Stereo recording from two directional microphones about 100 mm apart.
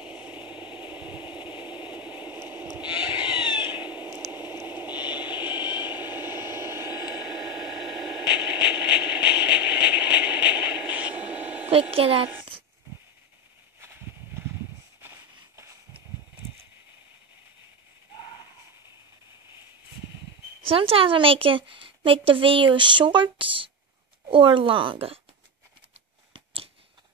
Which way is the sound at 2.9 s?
55° left (ahead or behind).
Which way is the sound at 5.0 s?
50° left (ahead or behind).